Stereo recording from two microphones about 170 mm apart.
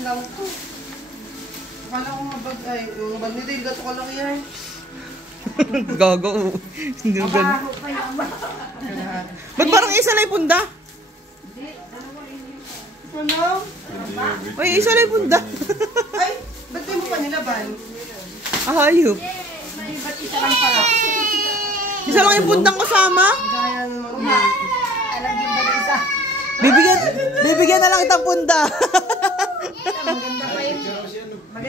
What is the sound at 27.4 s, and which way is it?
Speech, 20° left (ahead or behind).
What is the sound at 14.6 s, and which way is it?
Speech, 15° right (ahead or behind).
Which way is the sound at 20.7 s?
40° right (ahead or behind).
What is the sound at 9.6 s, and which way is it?
Speech, 15° right (ahead or behind).